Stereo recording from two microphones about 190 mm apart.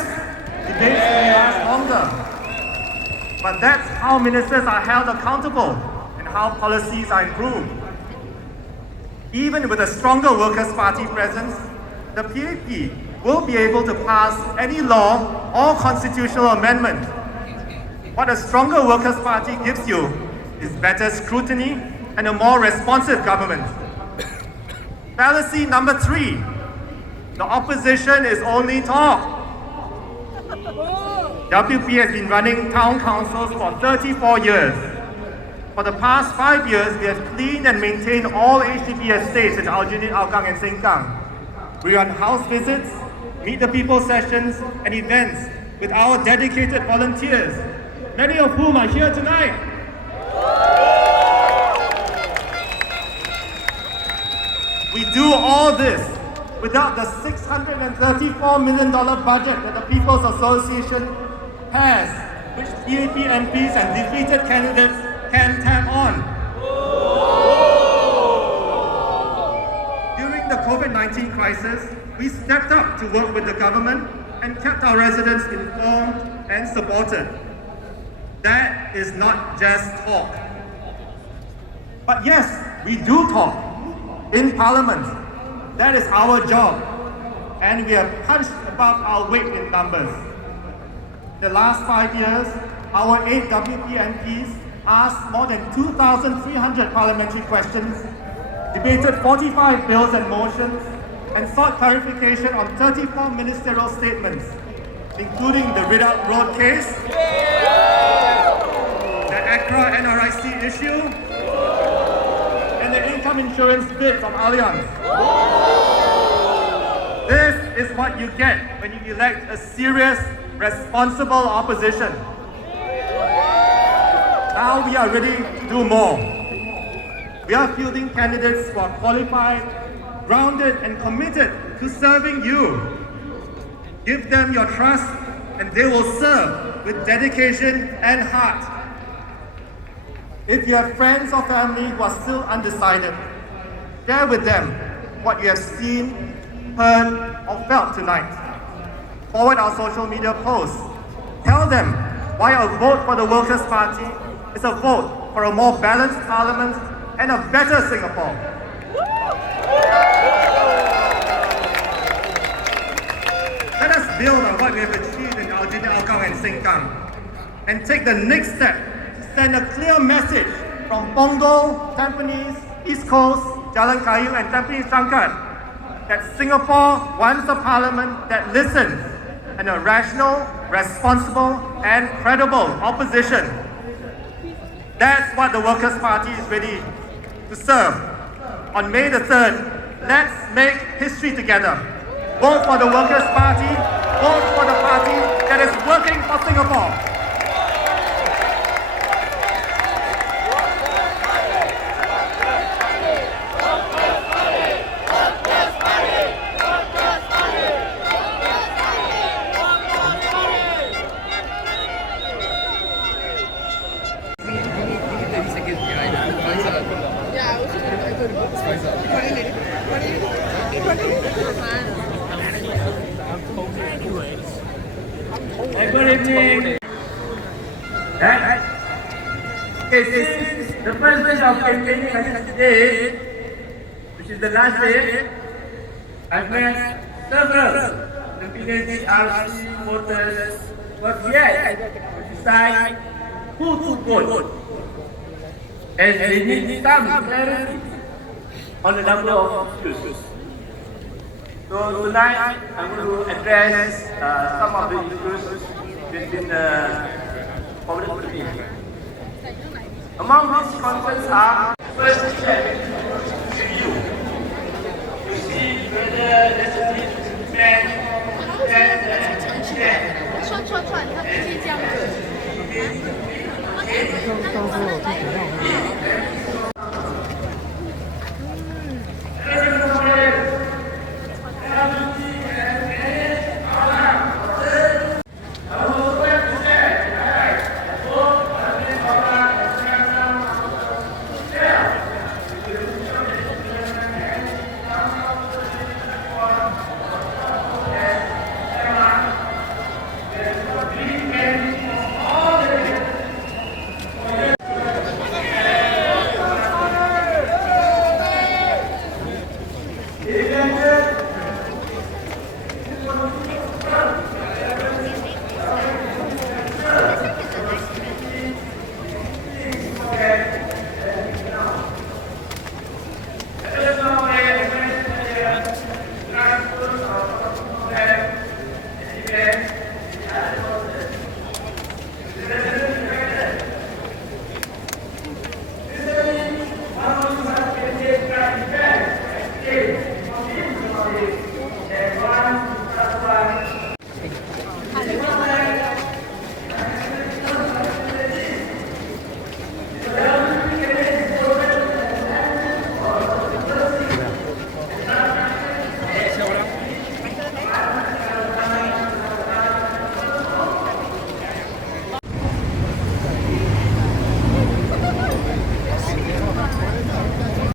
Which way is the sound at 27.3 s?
Centre (ahead or behind).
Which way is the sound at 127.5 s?
20° left (ahead or behind).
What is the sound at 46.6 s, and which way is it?
A man's voice, 45° right (ahead or behind).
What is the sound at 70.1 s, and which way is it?
A man's voice, 55° left (ahead or behind).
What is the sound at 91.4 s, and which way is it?
A man's voice, 35° left (ahead or behind).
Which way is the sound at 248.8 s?
50° right (ahead or behind).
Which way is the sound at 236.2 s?
60° right (ahead or behind).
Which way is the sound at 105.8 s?
35° left (ahead or behind).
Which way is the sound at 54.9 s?
Centre (ahead or behind).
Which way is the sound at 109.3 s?
60° left (ahead or behind).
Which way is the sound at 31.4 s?
5° left (ahead or behind).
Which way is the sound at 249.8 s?
30° right (ahead or behind).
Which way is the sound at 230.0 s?
5° right (ahead or behind).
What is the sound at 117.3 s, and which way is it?
A man's voice, 10° left (ahead or behind).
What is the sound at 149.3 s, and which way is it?
A woman's voice, 15° left (ahead or behind).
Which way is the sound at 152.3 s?
10° left (ahead or behind).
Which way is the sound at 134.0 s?
60° left (ahead or behind).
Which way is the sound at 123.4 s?
45° left (ahead or behind).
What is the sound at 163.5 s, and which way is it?
A man's voice, 60° left (ahead or behind).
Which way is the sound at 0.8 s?
35° left (ahead or behind).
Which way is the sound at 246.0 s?
60° right (ahead or behind).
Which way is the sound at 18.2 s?
Centre (ahead or behind).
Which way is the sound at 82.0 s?
35° left (ahead or behind).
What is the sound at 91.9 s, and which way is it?
A man's voice, 35° left (ahead or behind).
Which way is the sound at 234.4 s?
65° right (ahead or behind).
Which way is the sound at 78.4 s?
65° left (ahead or behind).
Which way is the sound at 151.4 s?
15° left (ahead or behind).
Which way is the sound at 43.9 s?
35° right (ahead or behind).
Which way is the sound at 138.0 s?
45° left (ahead or behind).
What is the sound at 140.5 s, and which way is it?
A man's voice, 30° left (ahead or behind).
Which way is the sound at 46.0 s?
40° right (ahead or behind).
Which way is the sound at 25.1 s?
Centre (ahead or behind).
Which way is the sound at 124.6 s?
10° right (ahead or behind).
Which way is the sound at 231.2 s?
65° right (ahead or behind).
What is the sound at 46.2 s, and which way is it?
A man's voice, 60° right (ahead or behind).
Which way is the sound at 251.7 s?
10° right (ahead or behind).